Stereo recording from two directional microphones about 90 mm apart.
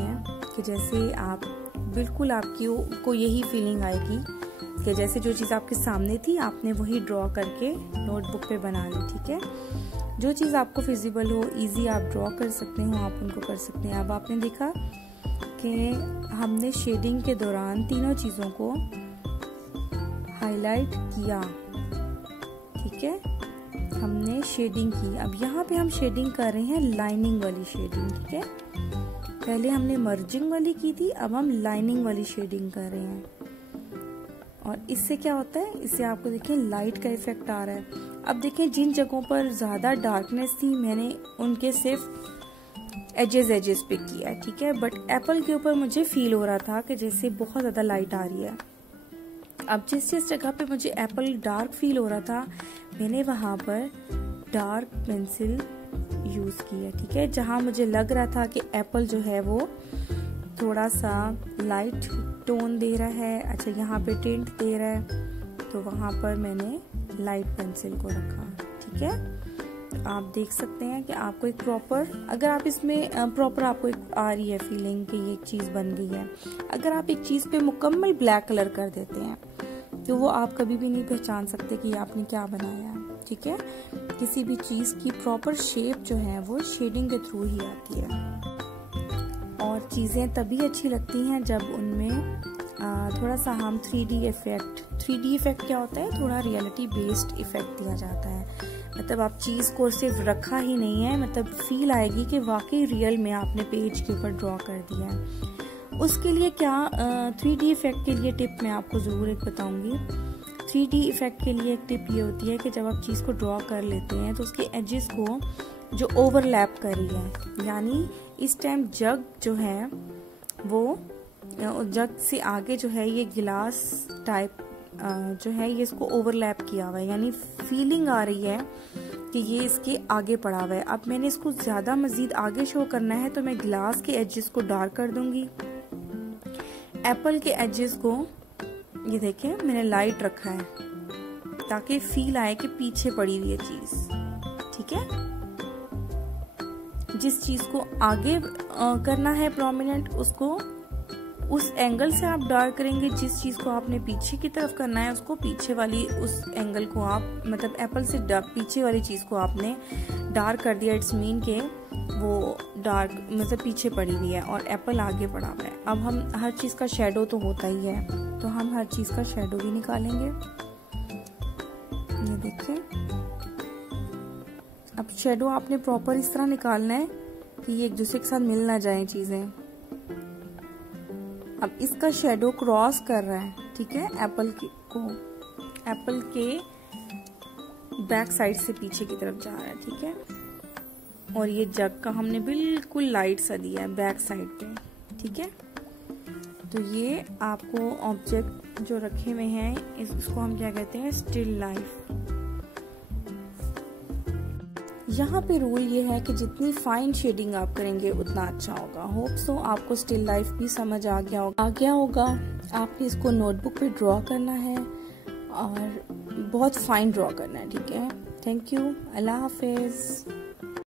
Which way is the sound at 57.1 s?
20° right (ahead or behind).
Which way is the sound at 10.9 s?
25° right (ahead or behind).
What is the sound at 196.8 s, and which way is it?
Speech, 30° right (ahead or behind).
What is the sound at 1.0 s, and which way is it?
Speech, 35° right (ahead or behind).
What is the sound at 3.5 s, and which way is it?
Speech, 50° right (ahead or behind).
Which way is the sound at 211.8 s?
55° right (ahead or behind).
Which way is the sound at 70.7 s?
25° right (ahead or behind).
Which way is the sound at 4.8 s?
25° right (ahead or behind).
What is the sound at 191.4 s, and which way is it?
A woman's voice, 20° right (ahead or behind).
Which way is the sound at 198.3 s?
30° right (ahead or behind).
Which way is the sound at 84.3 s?
35° right (ahead or behind).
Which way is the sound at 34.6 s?
30° right (ahead or behind).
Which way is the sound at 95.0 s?
50° right (ahead or behind).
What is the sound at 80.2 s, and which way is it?
Speech, 40° right (ahead or behind).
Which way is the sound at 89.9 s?
30° right (ahead or behind).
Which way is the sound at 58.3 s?
45° right (ahead or behind).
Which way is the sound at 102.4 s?
Centre (ahead or behind).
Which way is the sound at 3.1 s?
65° right (ahead or behind).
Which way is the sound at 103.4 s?
Centre (ahead or behind).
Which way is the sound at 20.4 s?
35° right (ahead or behind).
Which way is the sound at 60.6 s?
30° right (ahead or behind).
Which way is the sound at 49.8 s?
10° right (ahead or behind).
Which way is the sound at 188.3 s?
25° right (ahead or behind).